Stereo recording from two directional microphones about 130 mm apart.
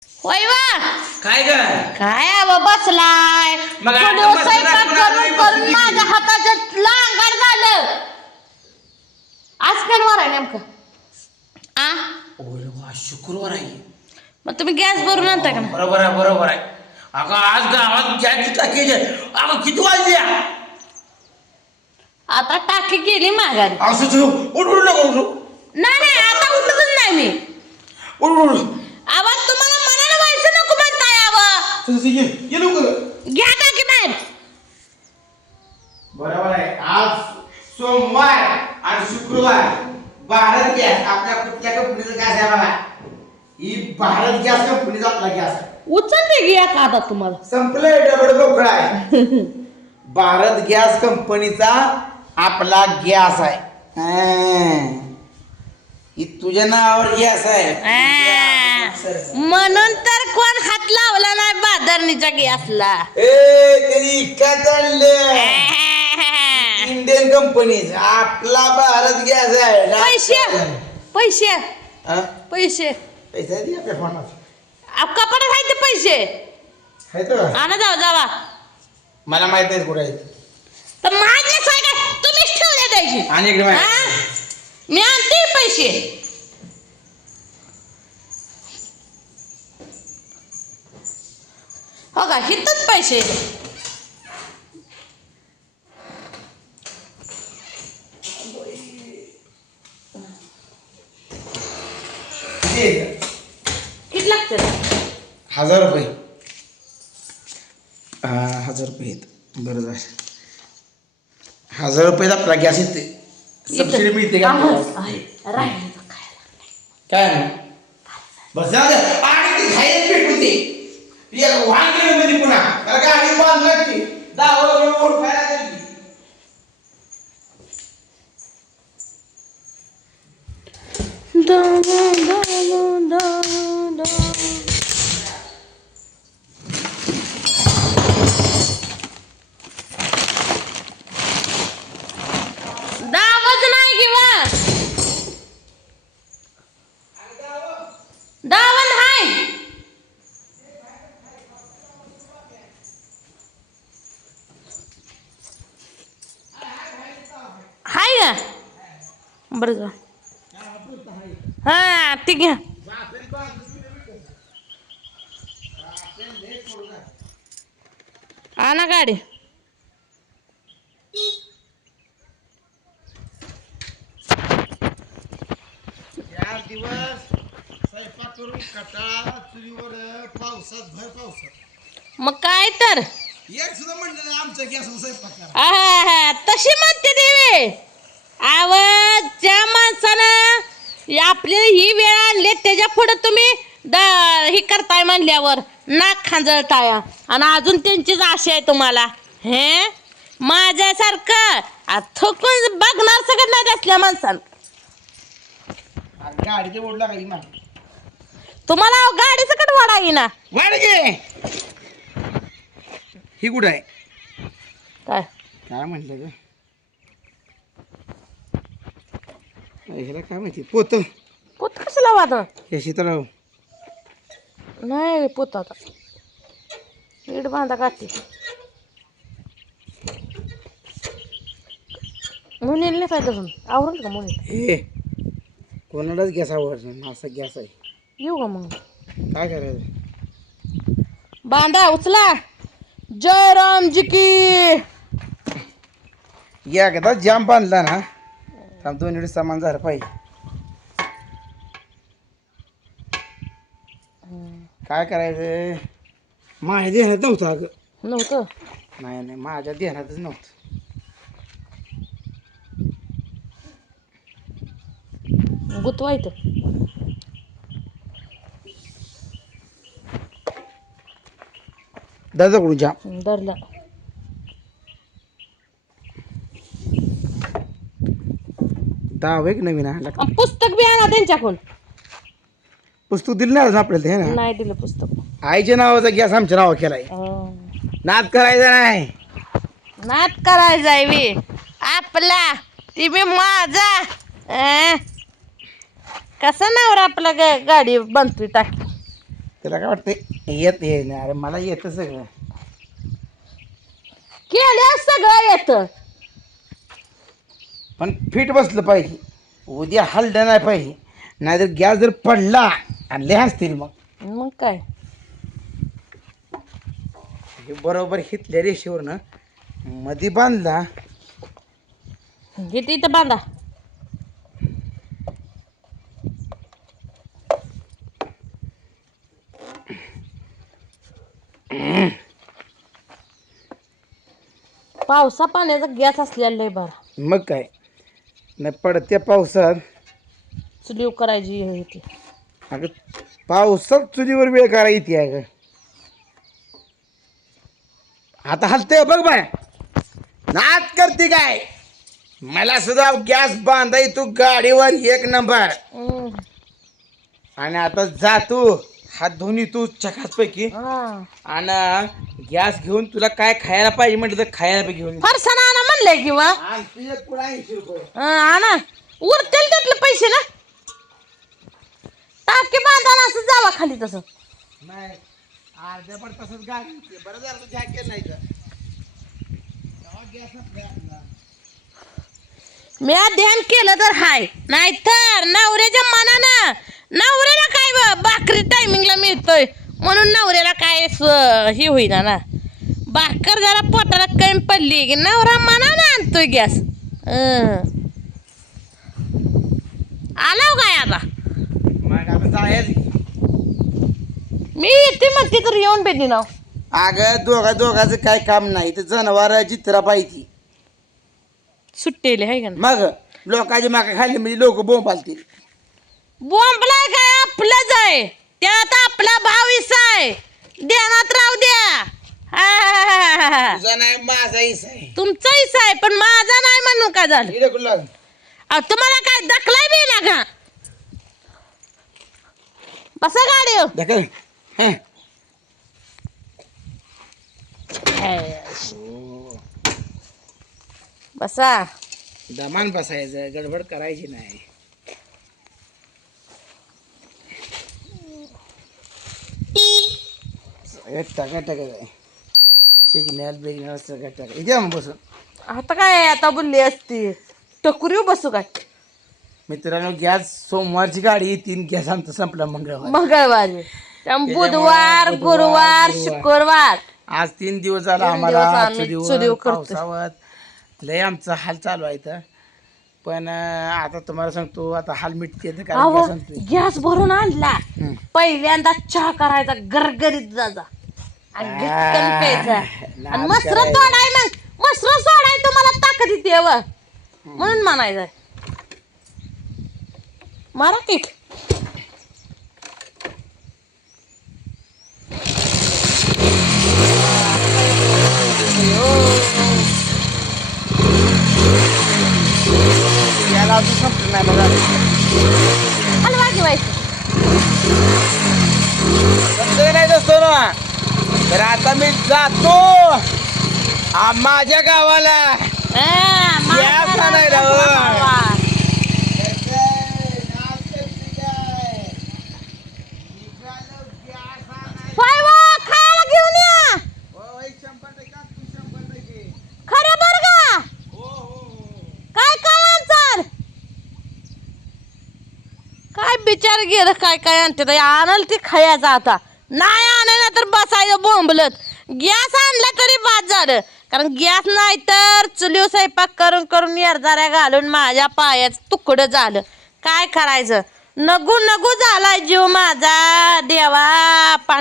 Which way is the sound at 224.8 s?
25° left (ahead or behind).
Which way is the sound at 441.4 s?
15° left (ahead or behind).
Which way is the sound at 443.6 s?
90° right.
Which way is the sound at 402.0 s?
15° right (ahead or behind).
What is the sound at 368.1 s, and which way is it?
Speech, 10° right (ahead or behind).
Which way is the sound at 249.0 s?
5° left (ahead or behind).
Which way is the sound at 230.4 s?
30° right (ahead or behind).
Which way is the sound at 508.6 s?
35° right (ahead or behind).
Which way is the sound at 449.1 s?
50° right (ahead or behind).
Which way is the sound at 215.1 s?
20° right (ahead or behind).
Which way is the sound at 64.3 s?
25° left (ahead or behind).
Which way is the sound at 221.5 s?
20° left (ahead or behind).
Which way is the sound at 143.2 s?
Centre (ahead or behind).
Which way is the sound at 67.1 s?
25° left (ahead or behind).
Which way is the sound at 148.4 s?
Centre (ahead or behind).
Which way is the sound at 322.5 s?
50° left (ahead or behind).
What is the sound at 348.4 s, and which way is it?
Speech, 25° left (ahead or behind).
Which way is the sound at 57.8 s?
5° left (ahead or behind).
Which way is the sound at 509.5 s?
25° right (ahead or behind).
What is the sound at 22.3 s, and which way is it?
Speech, 5° right (ahead or behind).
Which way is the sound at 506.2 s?
20° left (ahead or behind).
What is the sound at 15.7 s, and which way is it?
A man's voice, 20° right (ahead or behind).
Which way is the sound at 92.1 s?
25° left (ahead or behind).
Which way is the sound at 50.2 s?
10° right (ahead or behind).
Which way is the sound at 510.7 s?
35° right (ahead or behind).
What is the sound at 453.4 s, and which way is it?
A man's voice, 20° right (ahead or behind).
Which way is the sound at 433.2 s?
15° left (ahead or behind).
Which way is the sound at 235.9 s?
35° right (ahead or behind).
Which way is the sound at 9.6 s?
10° right (ahead or behind).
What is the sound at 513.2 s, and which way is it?
Vehicle, 40° right (ahead or behind).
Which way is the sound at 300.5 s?
10° right (ahead or behind).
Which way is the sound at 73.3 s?
20° left (ahead or behind).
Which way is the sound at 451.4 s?
45° right (ahead or behind).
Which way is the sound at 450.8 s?
25° right (ahead or behind).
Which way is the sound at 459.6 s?
20° right (ahead or behind).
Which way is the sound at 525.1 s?
5° left (ahead or behind).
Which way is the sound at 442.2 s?
90° right.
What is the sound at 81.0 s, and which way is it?
A child's voice, 15° right (ahead or behind).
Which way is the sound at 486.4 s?
10° left (ahead or behind).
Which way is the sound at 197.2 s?
10° right (ahead or behind).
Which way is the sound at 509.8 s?
10° right (ahead or behind).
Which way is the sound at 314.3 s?
40° left (ahead or behind).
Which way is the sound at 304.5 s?
35° left (ahead or behind).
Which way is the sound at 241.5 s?
50° left (ahead or behind).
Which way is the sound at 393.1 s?
Centre (ahead or behind).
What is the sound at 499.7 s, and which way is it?
Vehicle, 35° right (ahead or behind).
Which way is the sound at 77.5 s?
10° left (ahead or behind).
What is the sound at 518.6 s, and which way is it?
Vehicle, 55° right (ahead or behind).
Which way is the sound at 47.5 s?
25° right (ahead or behind).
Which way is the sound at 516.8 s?
35° right (ahead or behind).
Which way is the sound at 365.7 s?
Centre (ahead or behind).